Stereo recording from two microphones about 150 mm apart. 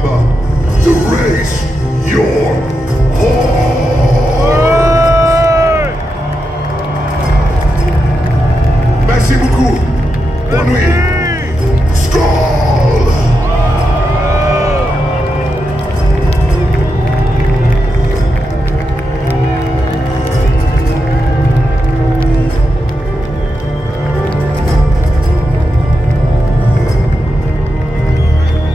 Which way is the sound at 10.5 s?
20° right (ahead or behind).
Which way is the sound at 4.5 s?
20° right (ahead or behind).